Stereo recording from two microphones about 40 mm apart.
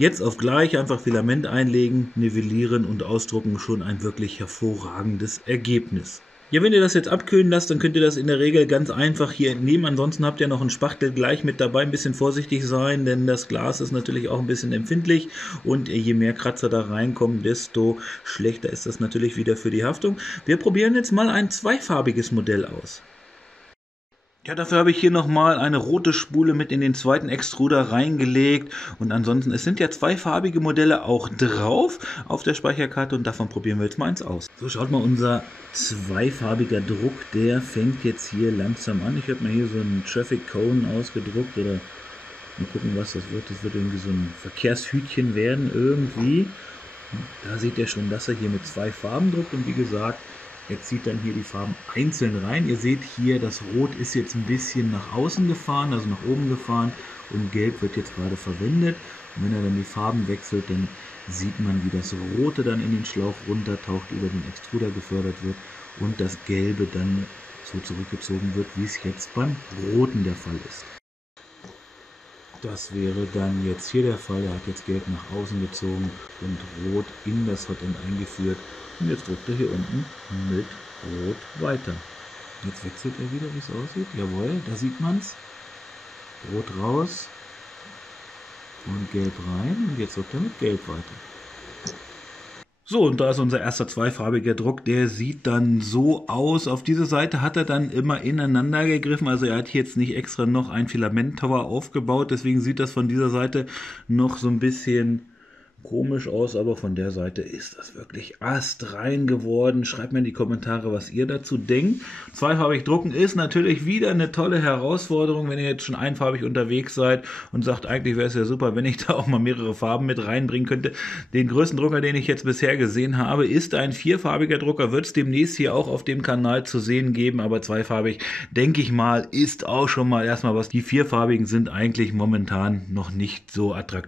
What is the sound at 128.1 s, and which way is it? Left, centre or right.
Speech, centre.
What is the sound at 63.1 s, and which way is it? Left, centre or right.
Speech, left.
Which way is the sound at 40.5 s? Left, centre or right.
Left.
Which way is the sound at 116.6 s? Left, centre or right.
Centre.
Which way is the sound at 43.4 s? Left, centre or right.
Centre.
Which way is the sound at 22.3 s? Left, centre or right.
Centre.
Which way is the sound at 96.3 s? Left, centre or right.
Centre.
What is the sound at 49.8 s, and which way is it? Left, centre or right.
Speech, centre.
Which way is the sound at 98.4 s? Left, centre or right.
Centre.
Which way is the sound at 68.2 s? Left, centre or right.
Left.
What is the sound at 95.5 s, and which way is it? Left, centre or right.
Speech, centre.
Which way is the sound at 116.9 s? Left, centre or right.
Centre.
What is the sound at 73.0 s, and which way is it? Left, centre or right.
Speech, centre.